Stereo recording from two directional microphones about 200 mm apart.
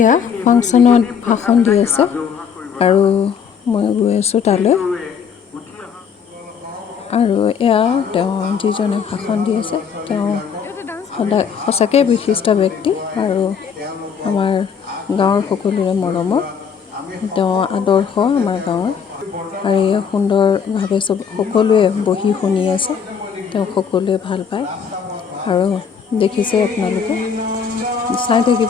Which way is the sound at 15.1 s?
25° left (ahead or behind).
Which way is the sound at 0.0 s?
40° left (ahead or behind).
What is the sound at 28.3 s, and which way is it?
Speech, 25° left (ahead or behind).